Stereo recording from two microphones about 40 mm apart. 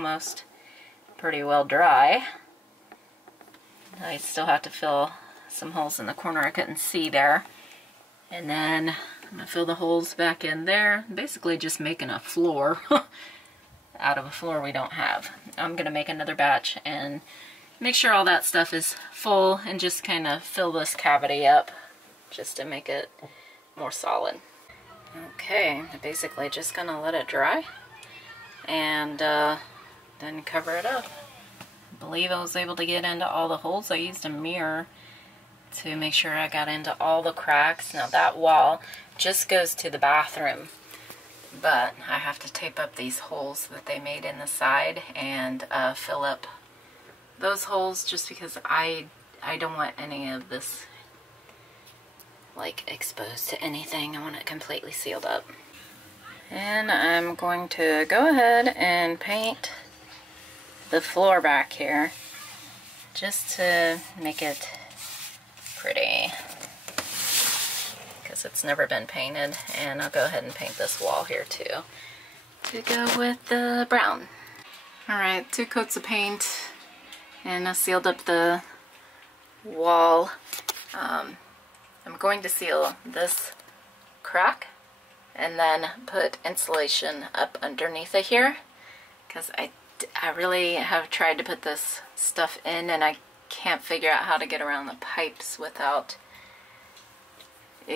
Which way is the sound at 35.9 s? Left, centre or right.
Centre.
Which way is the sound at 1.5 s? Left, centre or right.
Left.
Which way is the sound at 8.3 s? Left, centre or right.
Centre.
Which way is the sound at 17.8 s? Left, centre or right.
Centre.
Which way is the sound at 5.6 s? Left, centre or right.
Left.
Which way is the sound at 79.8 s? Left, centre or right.
Centre.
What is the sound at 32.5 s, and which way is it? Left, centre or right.
Speech, left.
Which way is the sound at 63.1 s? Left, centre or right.
Centre.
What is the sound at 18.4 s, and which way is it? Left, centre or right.
Speech, centre.